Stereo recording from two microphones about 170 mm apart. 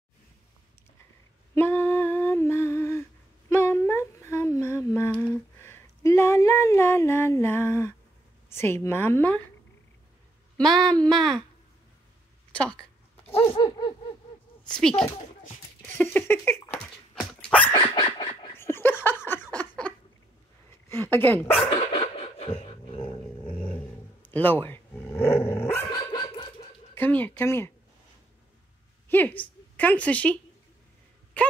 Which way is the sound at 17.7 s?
25° left (ahead or behind).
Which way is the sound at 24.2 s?
10° left (ahead or behind).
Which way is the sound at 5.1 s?
10° left (ahead or behind).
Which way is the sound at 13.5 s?
30° left (ahead or behind).